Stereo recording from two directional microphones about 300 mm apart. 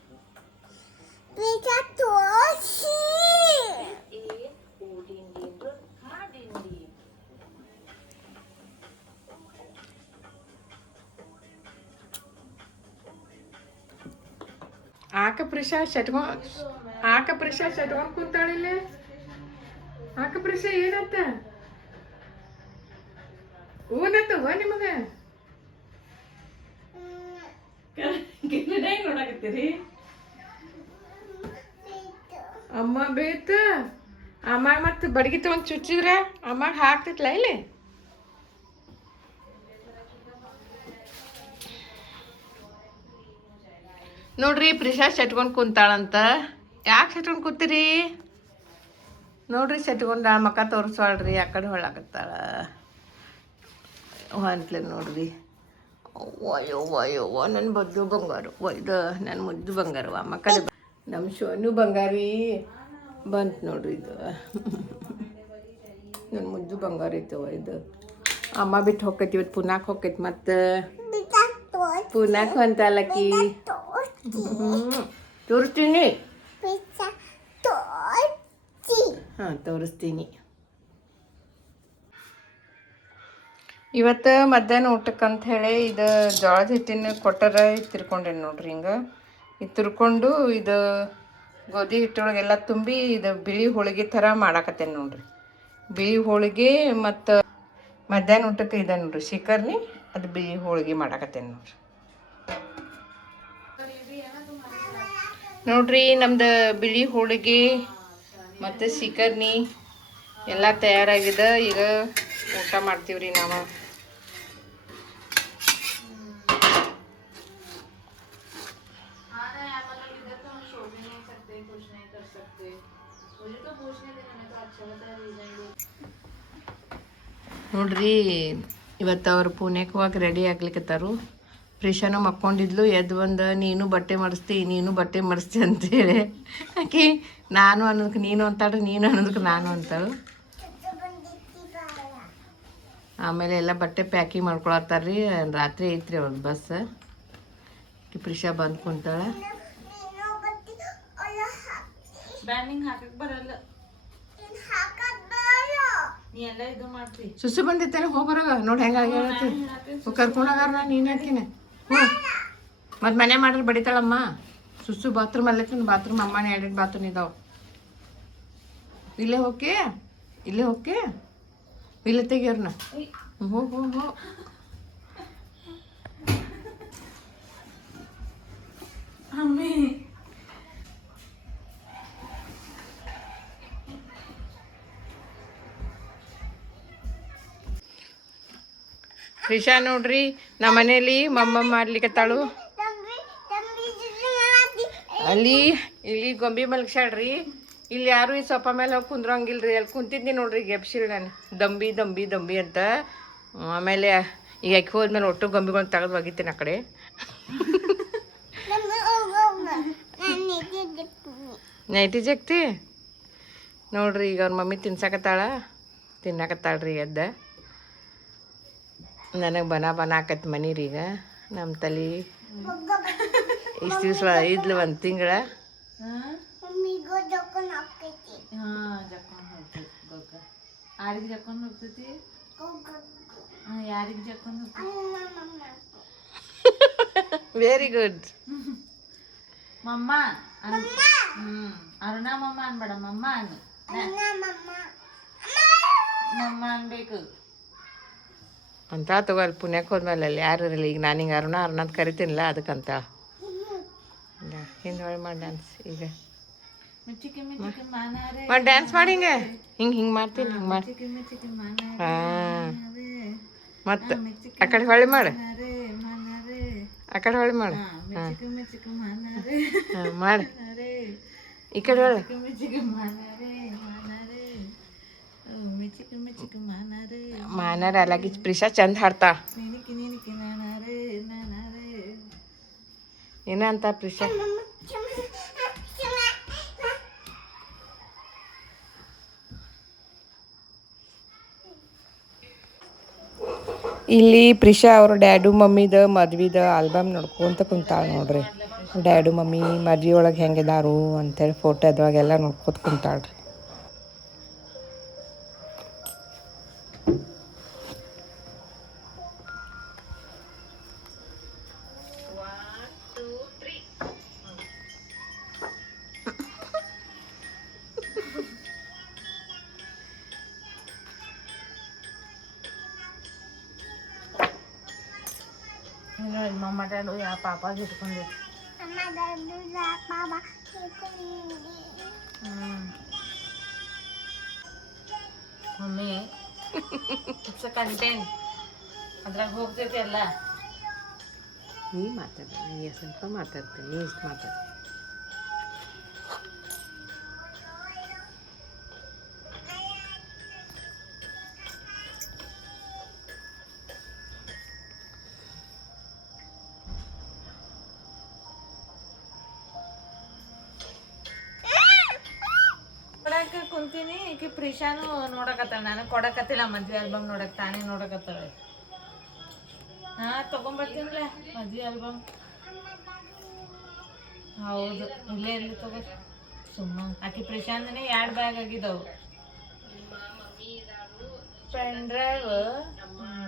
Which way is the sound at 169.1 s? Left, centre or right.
Centre.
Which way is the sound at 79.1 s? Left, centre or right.
Centre.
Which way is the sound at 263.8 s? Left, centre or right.
Centre.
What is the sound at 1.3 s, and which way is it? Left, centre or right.
Child singing, centre.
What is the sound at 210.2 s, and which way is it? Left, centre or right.
Child singing, centre.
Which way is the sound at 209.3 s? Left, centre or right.
Centre.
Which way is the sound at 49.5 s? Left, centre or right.
Centre.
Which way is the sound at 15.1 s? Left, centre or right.
Centre.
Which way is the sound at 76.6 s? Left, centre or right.
Centre.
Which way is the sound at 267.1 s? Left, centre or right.
Centre.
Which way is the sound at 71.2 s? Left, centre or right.
Centre.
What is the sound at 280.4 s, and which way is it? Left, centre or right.
Mantra, left.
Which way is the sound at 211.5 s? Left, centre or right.
Centre.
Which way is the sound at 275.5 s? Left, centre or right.
Left.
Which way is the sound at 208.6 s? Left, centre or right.
Centre.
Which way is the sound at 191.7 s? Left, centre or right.
Centre.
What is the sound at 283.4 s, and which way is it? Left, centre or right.
Speech, centre.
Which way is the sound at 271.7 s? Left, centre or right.
Centre.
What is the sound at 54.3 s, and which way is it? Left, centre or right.
A woman's voice, centre.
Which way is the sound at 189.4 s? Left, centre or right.
Centre.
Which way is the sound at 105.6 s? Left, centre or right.
Centre.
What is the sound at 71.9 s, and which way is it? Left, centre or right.
A child's voice, centre.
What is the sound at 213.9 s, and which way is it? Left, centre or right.
Speech, centre.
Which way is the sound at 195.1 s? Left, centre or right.
Centre.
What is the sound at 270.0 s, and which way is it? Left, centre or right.
A woman's voice, centre.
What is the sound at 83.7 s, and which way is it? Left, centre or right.
Speech, centre.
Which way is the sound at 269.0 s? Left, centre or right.
Left.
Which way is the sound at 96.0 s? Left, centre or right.
Centre.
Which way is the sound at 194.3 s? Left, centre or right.
Right.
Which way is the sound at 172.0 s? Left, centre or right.
Centre.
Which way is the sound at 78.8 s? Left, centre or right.
Centre.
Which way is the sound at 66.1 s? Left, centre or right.
Centre.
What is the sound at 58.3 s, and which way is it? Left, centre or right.
A woman's voice, centre.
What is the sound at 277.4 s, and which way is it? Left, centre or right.
A woman's voice, centre.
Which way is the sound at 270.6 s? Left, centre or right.
Left.